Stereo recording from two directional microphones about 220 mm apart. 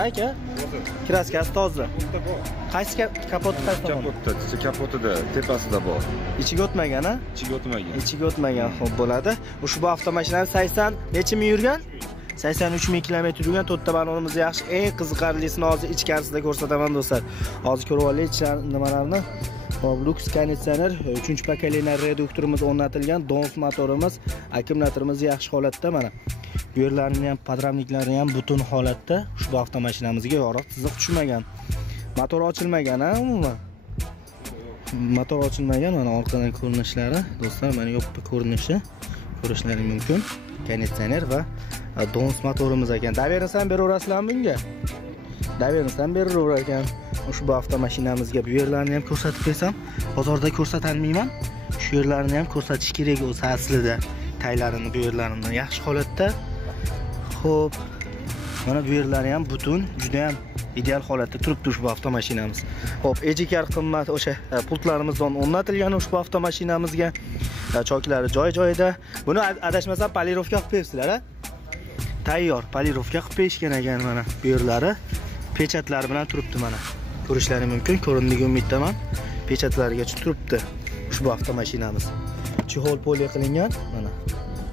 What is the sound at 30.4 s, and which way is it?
Speech, 45° left (ahead or behind).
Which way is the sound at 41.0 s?
15° left (ahead or behind).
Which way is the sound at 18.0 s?
20° left (ahead or behind).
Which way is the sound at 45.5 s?
20° left (ahead or behind).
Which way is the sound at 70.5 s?
15° left (ahead or behind).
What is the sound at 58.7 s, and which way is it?
Speech, 10° left (ahead or behind).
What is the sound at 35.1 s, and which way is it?
Speech, 40° left (ahead or behind).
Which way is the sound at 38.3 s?
45° left (ahead or behind).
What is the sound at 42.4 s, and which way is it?
Speech, 10° left (ahead or behind).